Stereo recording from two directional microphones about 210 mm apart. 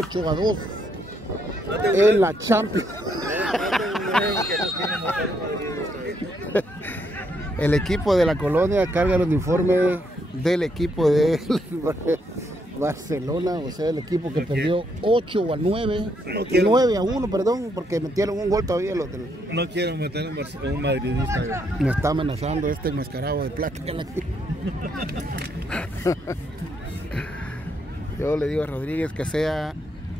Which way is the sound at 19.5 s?
55° right (ahead or behind).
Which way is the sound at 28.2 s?
5° left (ahead or behind).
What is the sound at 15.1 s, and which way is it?
Speech, 25° right (ahead or behind).